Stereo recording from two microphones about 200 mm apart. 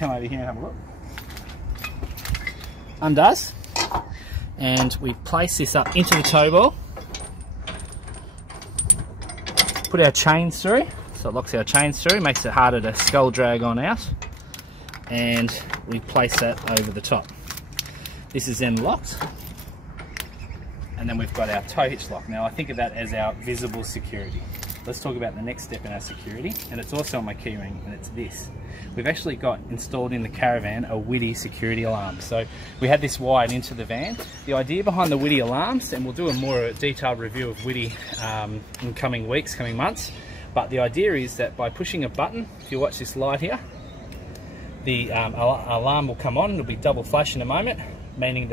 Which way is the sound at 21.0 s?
Centre (ahead or behind).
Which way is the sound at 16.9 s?
45° right (ahead or behind).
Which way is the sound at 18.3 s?
40° right (ahead or behind).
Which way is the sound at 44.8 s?
35° left (ahead or behind).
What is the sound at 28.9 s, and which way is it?
Speech, 10° right (ahead or behind).